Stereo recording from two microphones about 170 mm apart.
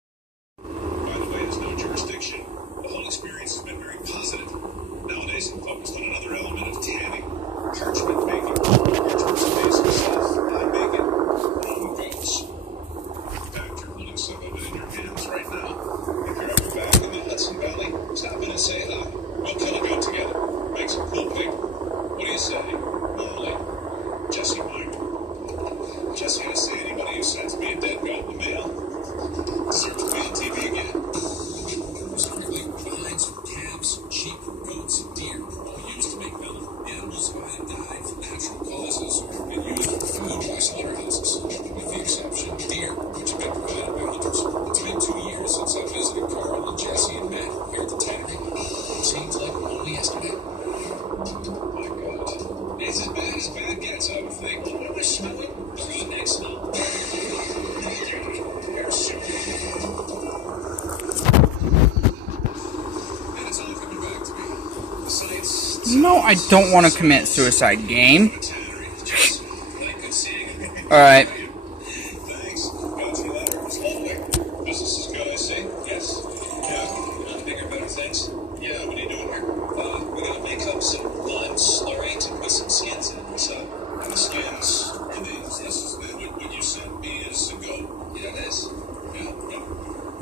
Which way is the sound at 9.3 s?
25° right (ahead or behind).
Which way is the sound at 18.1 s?
40° left (ahead or behind).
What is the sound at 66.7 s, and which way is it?
Speech, 10° right (ahead or behind).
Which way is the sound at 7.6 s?
15° right (ahead or behind).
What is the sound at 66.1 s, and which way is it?
Speech, 20° right (ahead or behind).